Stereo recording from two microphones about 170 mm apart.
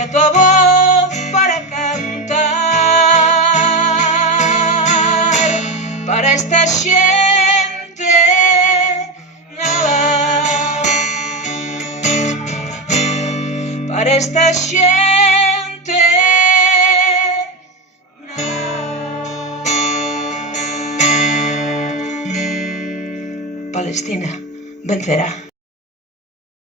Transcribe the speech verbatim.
tu voz para cantar, para esta xente nada, para esta xente nada. Palestina vencerá.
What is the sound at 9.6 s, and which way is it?
Music, 45° left (ahead or behind).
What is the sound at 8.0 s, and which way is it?
Female singing, 45° left (ahead or behind).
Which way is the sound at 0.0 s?
45° left (ahead or behind).